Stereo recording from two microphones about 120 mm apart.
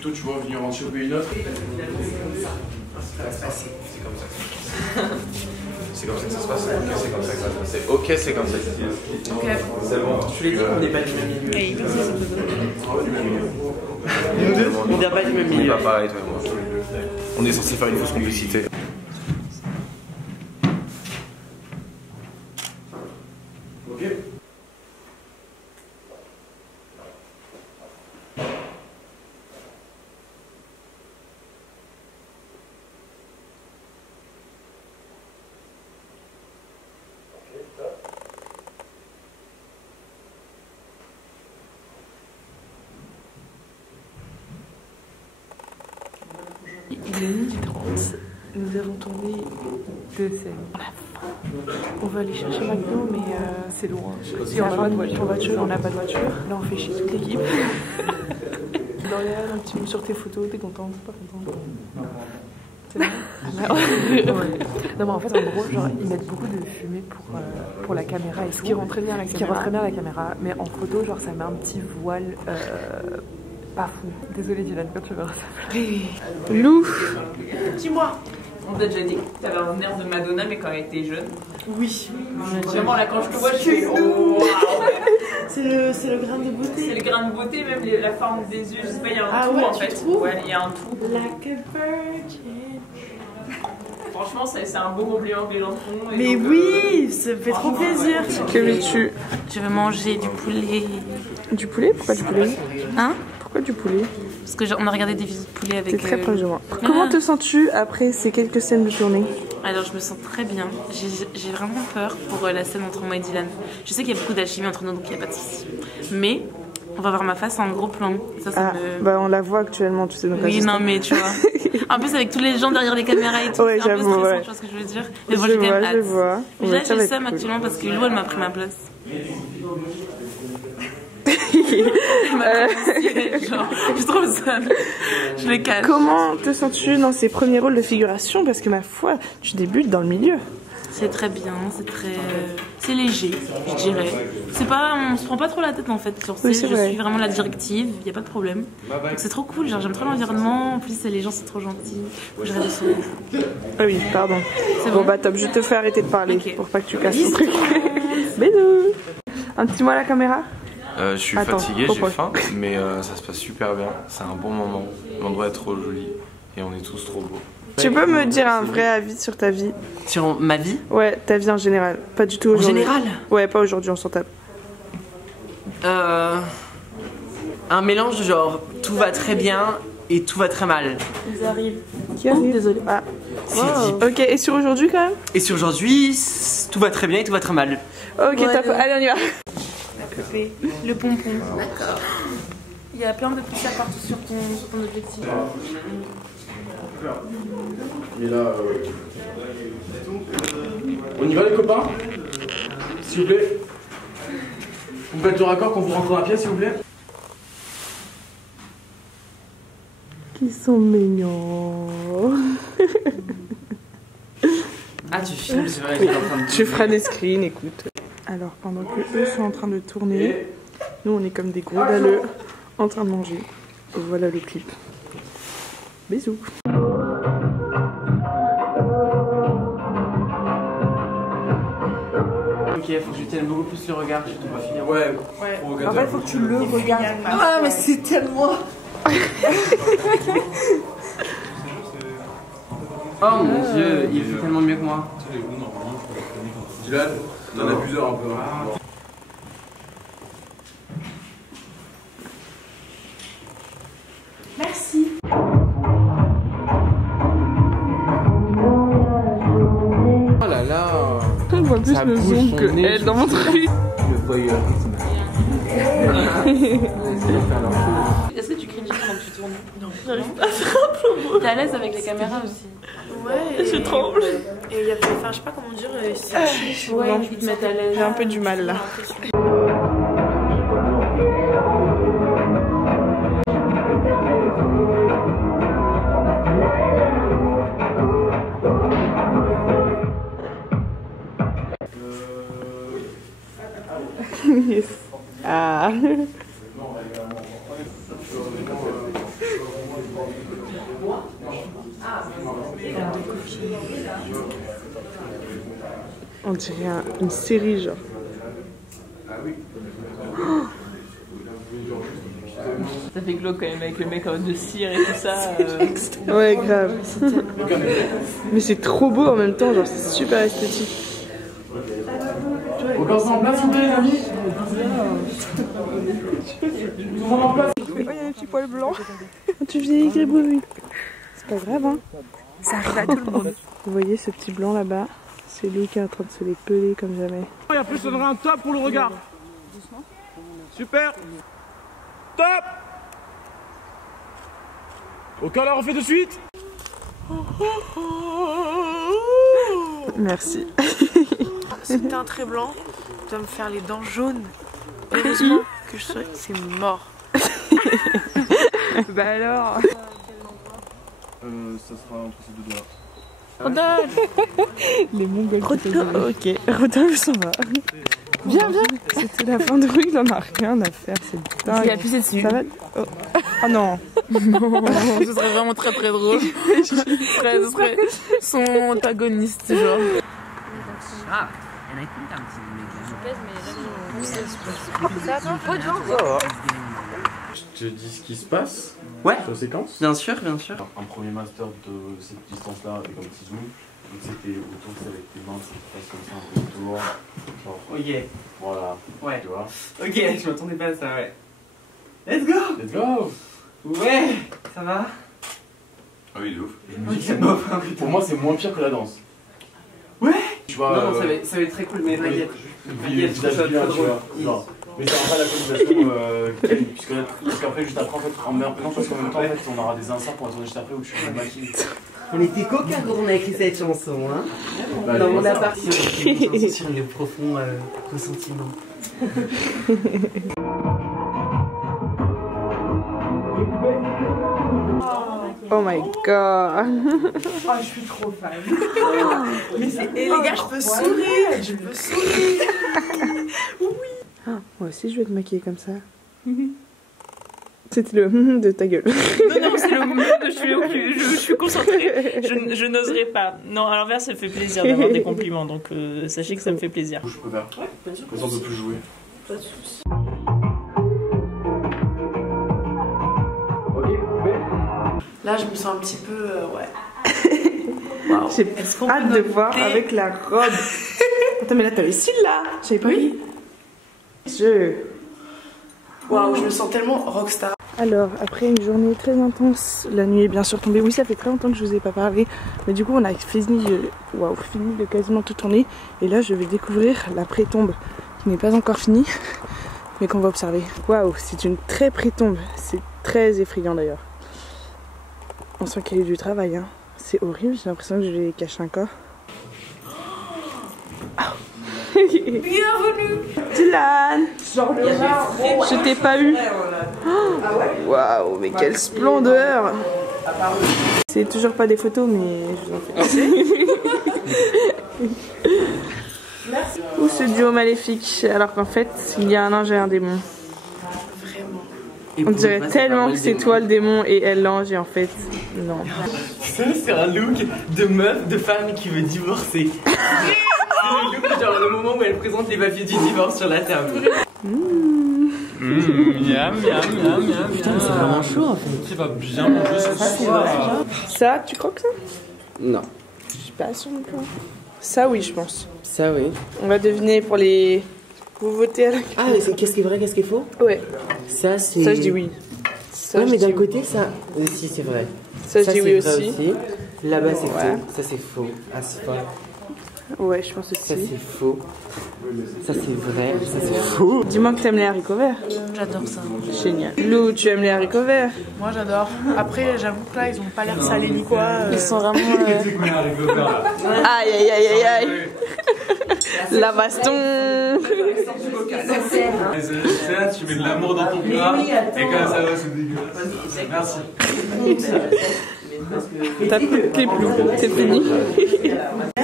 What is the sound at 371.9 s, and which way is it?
Speech, 30° left (ahead or behind).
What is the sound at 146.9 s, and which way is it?
A woman's voice, 5° left (ahead or behind).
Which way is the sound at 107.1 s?
15° right (ahead or behind).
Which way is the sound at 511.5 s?
25° right (ahead or behind).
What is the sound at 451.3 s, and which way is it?
Speech, 25° left (ahead or behind).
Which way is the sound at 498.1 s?
5° right (ahead or behind).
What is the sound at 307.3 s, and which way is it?
Speech, 5° left (ahead or behind).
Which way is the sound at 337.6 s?
35° left (ahead or behind).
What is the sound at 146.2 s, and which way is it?
Speech, 45° right (ahead or behind).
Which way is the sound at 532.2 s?
10° left (ahead or behind).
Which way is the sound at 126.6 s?
10° left (ahead or behind).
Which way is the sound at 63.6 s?
15° left (ahead or behind).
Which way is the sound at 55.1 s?
10° left (ahead or behind).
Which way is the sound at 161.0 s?
5° left (ahead or behind).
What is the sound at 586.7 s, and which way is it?
Speech, 15° right (ahead or behind).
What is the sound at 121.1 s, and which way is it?
Speech, 20° right (ahead or behind).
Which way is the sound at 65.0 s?
10° right (ahead or behind).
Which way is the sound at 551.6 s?
40° right (ahead or behind).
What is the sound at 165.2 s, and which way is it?
Speech, 5° left (ahead or behind).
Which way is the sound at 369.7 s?
5° left (ahead or behind).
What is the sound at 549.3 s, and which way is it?
Speech, 45° right (ahead or behind).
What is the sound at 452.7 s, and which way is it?
Speech, 60° left (ahead or behind).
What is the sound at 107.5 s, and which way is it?
Speech, 40° right (ahead or behind).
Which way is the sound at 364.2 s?
50° right (ahead or behind).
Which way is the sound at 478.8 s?
30° left (ahead or behind).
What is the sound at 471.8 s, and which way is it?
A woman's voice, 40° right (ahead or behind).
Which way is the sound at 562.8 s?
45° right (ahead or behind).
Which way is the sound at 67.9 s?
15° right (ahead or behind).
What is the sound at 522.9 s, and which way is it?
A woman's voice, 15° right (ahead or behind).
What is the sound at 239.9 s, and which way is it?
A woman's voice, 30° left (ahead or behind).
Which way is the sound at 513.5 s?
30° right (ahead or behind).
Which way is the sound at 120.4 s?
5° left (ahead or behind).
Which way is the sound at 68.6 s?
15° left (ahead or behind).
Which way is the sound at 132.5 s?
5° right (ahead or behind).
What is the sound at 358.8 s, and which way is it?
Speech, 45° left (ahead or behind).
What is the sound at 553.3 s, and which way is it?
Speech, 35° right (ahead or behind).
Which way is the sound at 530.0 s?
15° right (ahead or behind).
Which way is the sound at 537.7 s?
50° right (ahead or behind).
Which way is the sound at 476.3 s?
25° left (ahead or behind).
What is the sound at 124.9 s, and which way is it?
A woman's voice, 10° left (ahead or behind).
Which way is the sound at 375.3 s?
40° left (ahead or behind).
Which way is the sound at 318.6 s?
5° left (ahead or behind).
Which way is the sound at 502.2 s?
25° right (ahead or behind).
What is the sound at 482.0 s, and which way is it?
Speech, 5° right (ahead or behind).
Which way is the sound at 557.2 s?
30° right (ahead or behind).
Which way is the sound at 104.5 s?
Centre (ahead or behind).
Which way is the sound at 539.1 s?
Centre (ahead or behind).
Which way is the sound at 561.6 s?
40° right (ahead or behind).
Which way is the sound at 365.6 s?
Centre (ahead or behind).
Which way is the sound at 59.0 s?
15° right (ahead or behind).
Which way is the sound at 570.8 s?
15° right (ahead or behind).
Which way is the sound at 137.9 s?
45° right (ahead or behind).